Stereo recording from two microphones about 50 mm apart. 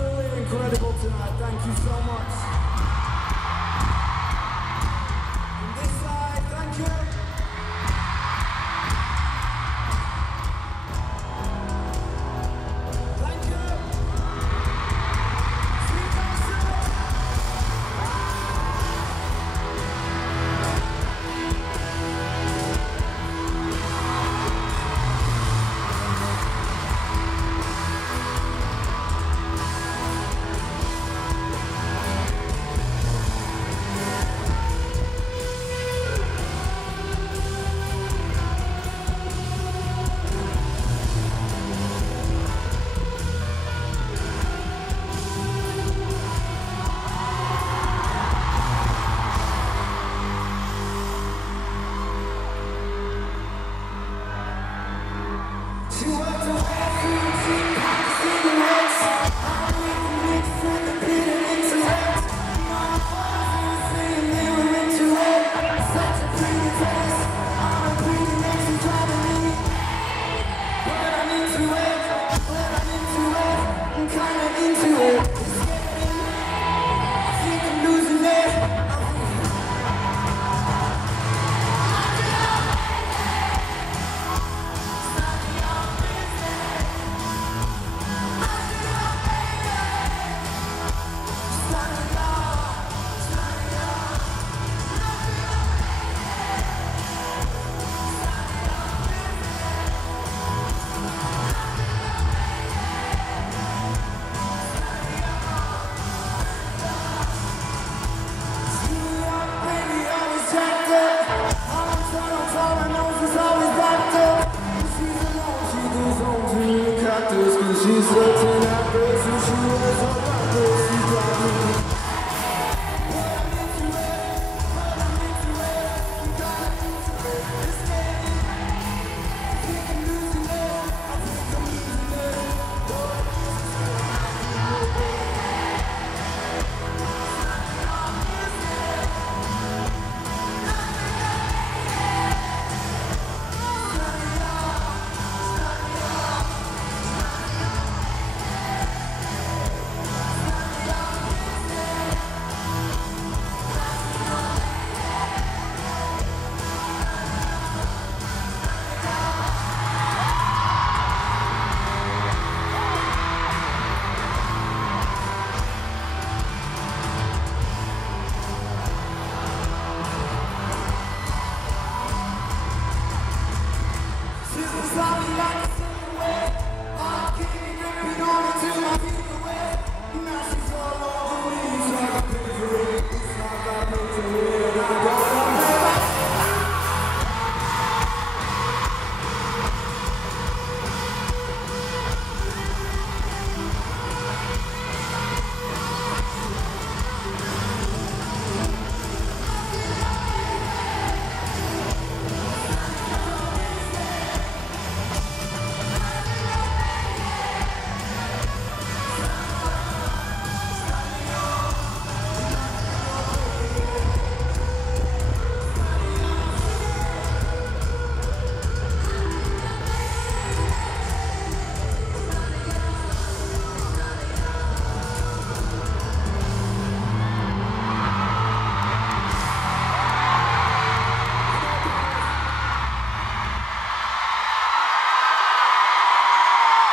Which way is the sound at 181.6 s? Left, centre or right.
Centre.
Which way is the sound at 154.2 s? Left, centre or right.
Centre.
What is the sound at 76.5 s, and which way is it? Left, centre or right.
Music, centre.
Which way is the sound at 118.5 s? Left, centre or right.
Centre.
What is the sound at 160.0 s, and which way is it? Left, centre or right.
Music, centre.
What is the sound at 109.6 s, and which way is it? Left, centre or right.
Music, centre.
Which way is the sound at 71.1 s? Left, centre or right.
Centre.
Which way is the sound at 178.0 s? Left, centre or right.
Centre.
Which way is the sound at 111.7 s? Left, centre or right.
Centre.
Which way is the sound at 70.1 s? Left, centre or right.
Centre.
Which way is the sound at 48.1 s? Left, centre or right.
Centre.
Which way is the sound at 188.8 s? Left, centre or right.
Centre.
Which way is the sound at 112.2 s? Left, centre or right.
Centre.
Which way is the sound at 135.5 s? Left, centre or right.
Centre.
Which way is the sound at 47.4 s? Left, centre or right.
Centre.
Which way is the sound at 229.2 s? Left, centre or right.
Centre.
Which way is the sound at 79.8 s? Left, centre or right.
Centre.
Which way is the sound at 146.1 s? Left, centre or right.
Centre.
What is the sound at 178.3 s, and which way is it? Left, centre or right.
Music, centre.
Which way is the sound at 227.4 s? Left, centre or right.
Centre.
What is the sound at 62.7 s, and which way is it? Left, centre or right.
Music, centre.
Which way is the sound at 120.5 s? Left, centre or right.
Centre.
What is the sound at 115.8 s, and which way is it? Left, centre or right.
Music, centre.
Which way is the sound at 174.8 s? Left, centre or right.
Centre.